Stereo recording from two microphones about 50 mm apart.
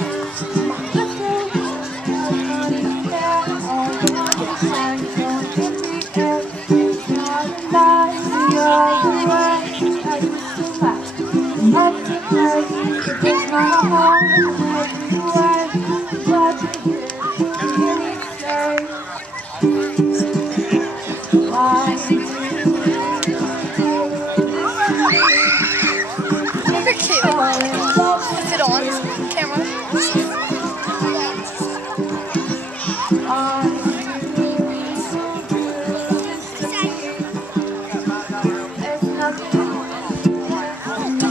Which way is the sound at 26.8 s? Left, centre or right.
Right.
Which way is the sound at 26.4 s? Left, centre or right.
Right.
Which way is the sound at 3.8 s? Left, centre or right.
Left.